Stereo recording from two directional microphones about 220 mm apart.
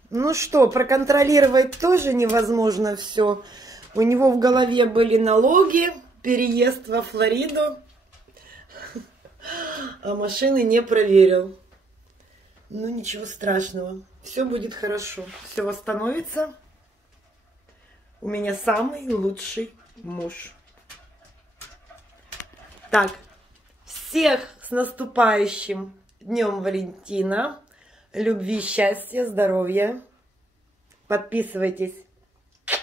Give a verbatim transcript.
Ну что, проконтролировать тоже невозможно все. У него в голове были налоги, переезд во Флориду, а машины не проверил. Ну ничего страшного, все будет хорошо, все восстановится. У меня самый лучший муж. Так, всех с наступающим Днем Валентина. Любви, счастья, здоровья. Подписывайтесь.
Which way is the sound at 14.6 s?
20° right (ahead or behind).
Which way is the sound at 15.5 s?
5° left (ahead or behind).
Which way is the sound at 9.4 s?
40° right (ahead or behind).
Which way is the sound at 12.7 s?
30° right (ahead or behind).